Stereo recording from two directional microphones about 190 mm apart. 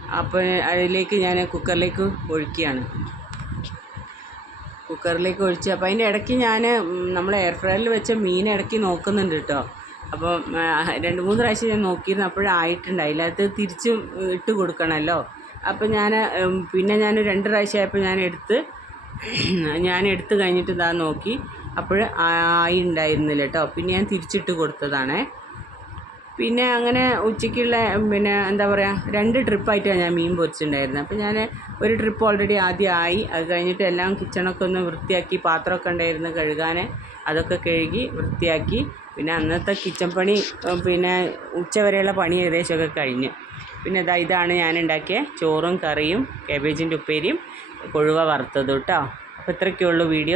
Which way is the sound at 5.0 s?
15° right (ahead or behind).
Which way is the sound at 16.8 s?
15° right (ahead or behind).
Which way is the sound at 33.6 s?
15° right (ahead or behind).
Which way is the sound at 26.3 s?
15° right (ahead or behind).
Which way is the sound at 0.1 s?
15° right (ahead or behind).